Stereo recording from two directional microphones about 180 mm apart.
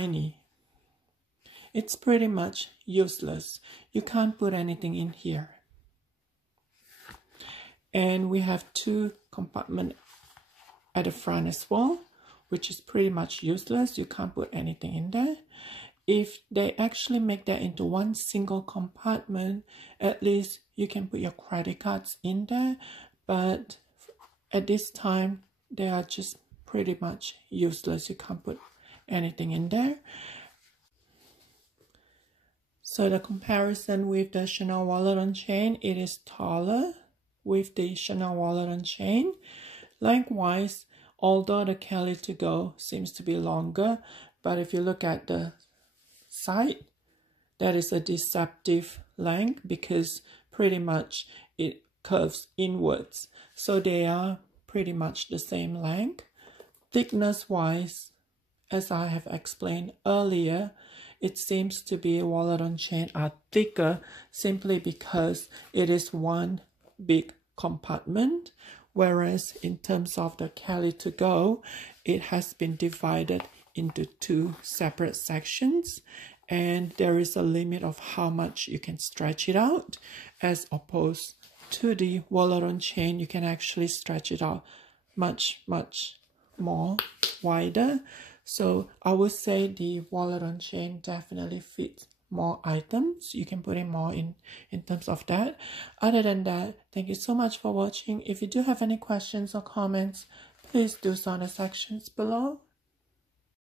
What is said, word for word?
tiny. It's pretty much useless. You can't put anything in here. And we have two compartments at the front as well, which is pretty much useless. You can't put anything in there. If they actually make that into one single compartment, at least you can put your credit cards in there. But at this time, they are just pretty much useless. You can't put anything in there. So the comparison with the Chanel wallet on chain, it is taller with the Chanel wallet on chain. Likewise, although the Kelly to go seems to be longer, but if you look at the side, that is a deceptive length because pretty much it curves inwards. So they are pretty much the same length. Thickness wise, as I have explained earlier, it seems to be wallet on chain are thicker simply because it is one big compartment, whereas in terms of the Kelly to go, it has been divided into two separate sections, and there is a limit of how much you can stretch it out, as opposed to the wallet on chain, you can actually stretch it out much, much more wider. So I would say the wallet on chain definitely fits more items. You can put in more in, in terms of that. Other than that, thank you so much for watching. If you do have any questions or comments, please do so in the sections below.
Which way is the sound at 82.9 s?
40° right (ahead or behind).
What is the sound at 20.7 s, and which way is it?
Speech, 35° right (ahead or behind).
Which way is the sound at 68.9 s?
45° right (ahead or behind).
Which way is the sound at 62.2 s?
35° right (ahead or behind).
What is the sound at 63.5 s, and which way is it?
Speech, 5° right (ahead or behind).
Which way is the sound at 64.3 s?
20° right (ahead or behind).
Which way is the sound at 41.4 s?
35° right (ahead or behind).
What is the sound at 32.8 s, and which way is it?
Speech, 40° right (ahead or behind).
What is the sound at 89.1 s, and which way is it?
Speech, 35° right (ahead or behind).